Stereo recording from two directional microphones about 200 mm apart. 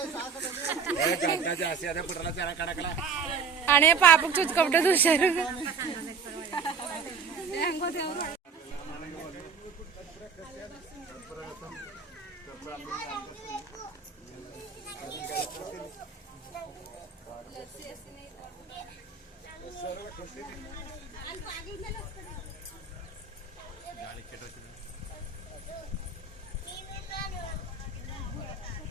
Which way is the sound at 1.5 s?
60° left (ahead or behind).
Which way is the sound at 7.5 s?
55° left (ahead or behind).